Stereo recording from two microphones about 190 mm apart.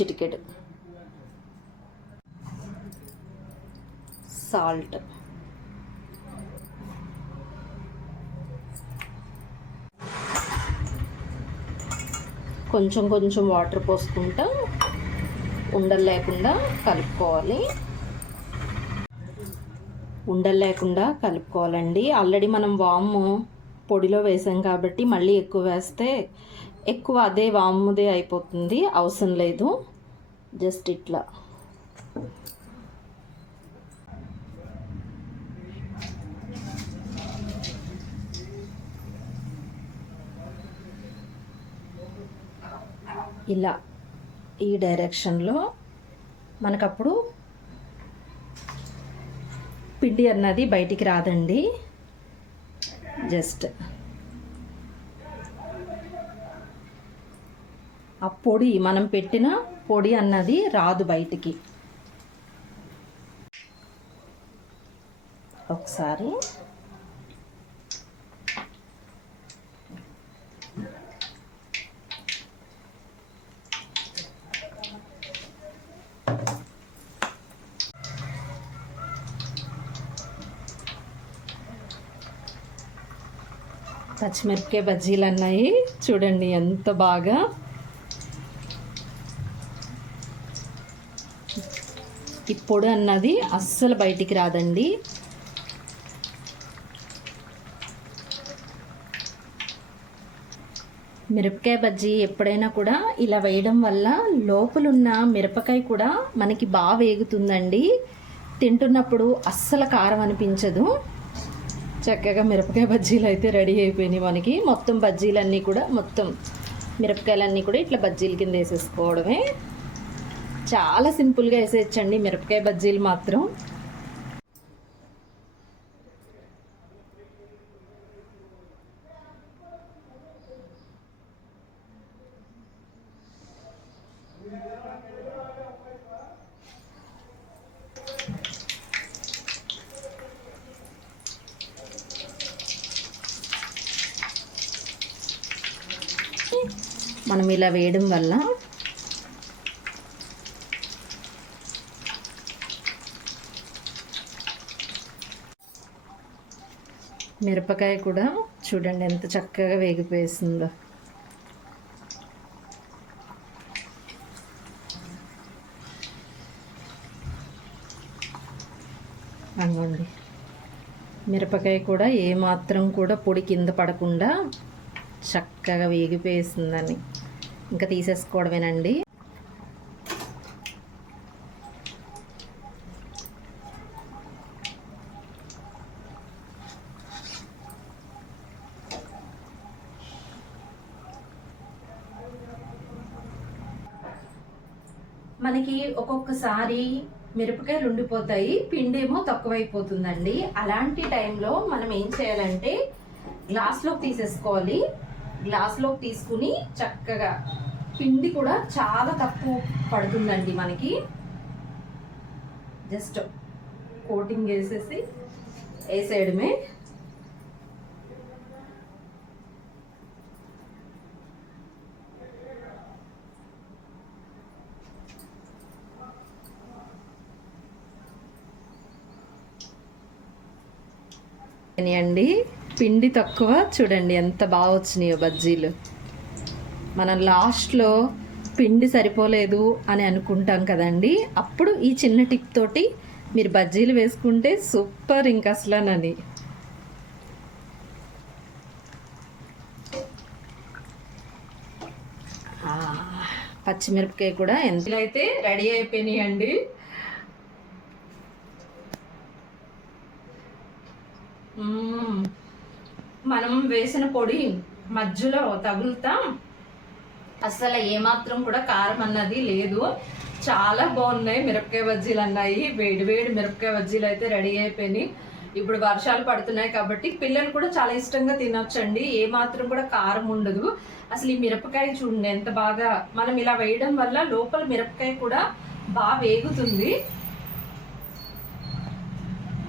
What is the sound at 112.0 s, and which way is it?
A woman's voice, 40° right (ahead or behind).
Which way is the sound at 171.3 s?
35° right (ahead or behind).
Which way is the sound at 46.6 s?
50° left (ahead or behind).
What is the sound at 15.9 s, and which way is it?
A woman's voice, 40° left (ahead or behind).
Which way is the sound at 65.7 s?
30° left (ahead or behind).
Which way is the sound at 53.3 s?
35° left (ahead or behind).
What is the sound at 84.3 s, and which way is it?
A woman's voice, 35° right (ahead or behind).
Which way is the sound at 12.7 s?
40° left (ahead or behind).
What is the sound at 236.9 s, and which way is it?
A woman's voice, 40° right (ahead or behind).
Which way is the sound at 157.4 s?
50° right (ahead or behind).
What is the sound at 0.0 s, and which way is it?
Speech, 25° left (ahead or behind).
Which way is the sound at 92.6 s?
35° right (ahead or behind).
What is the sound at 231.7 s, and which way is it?
A woman's voice, 45° right (ahead or behind).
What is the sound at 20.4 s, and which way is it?
Speech, 30° left (ahead or behind).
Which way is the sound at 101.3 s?
40° right (ahead or behind).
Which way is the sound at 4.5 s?
45° left (ahead or behind).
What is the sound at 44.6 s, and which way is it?
Speech, 30° left (ahead or behind).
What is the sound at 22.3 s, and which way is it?
Speech, 35° left (ahead or behind).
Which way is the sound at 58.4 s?
35° left (ahead or behind).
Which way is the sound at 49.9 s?
35° left (ahead or behind).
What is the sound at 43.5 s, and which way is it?
Speech, 30° left (ahead or behind).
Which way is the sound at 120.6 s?
35° right (ahead or behind).